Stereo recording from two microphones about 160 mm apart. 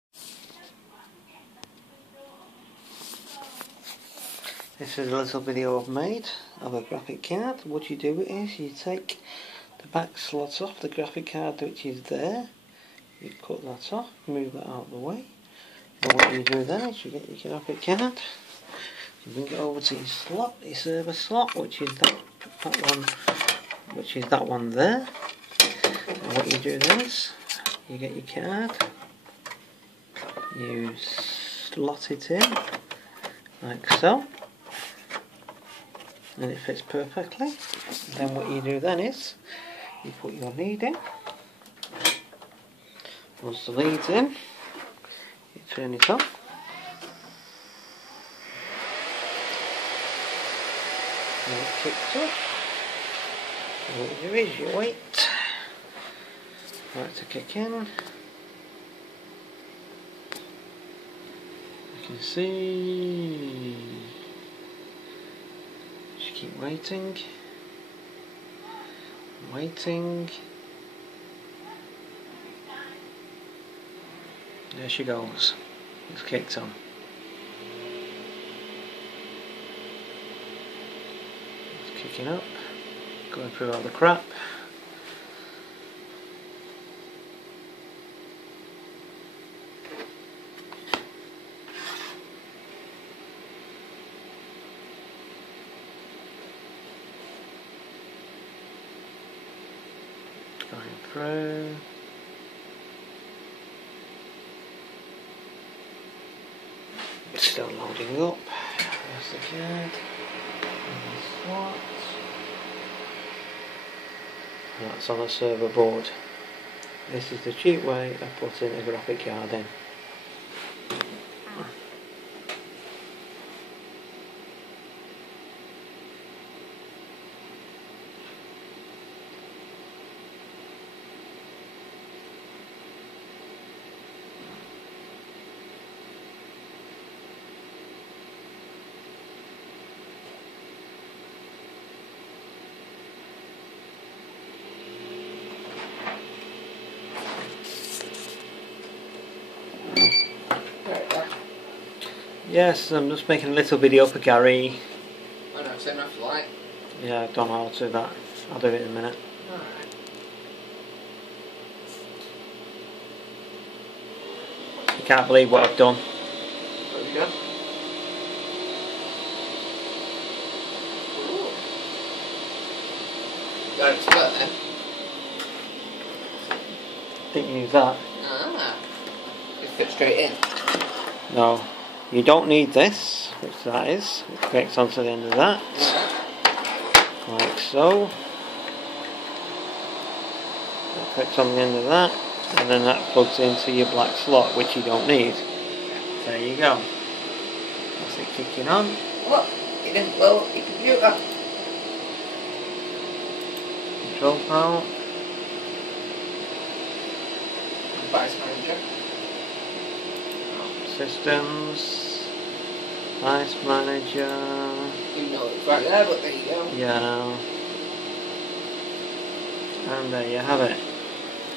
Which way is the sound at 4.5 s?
5° left (ahead or behind).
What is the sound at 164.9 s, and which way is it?
Speech, 5° right (ahead or behind).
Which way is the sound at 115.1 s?
5° right (ahead or behind).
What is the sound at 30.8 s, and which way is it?
Speech, 5° left (ahead or behind).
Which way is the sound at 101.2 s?
5° left (ahead or behind).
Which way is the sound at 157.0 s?
Centre (ahead or behind).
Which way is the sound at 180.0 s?
40° right (ahead or behind).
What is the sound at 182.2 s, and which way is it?
Speech, centre (ahead or behind).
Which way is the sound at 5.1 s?
5° left (ahead or behind).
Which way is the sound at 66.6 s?
Centre (ahead or behind).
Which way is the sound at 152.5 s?
Centre (ahead or behind).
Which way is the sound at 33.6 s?
Centre (ahead or behind).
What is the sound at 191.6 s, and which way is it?
Speech, centre (ahead or behind).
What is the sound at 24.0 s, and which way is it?
Speech, 5° left (ahead or behind).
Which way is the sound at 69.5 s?
Centre (ahead or behind).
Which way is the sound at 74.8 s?
5° left (ahead or behind).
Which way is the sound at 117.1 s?
Centre (ahead or behind).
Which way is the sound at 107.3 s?
Centre (ahead or behind).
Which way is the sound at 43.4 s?
5° left (ahead or behind).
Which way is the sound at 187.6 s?
5° right (ahead or behind).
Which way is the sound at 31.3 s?
5° left (ahead or behind).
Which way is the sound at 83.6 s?
Centre (ahead or behind).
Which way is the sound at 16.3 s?
Centre (ahead or behind).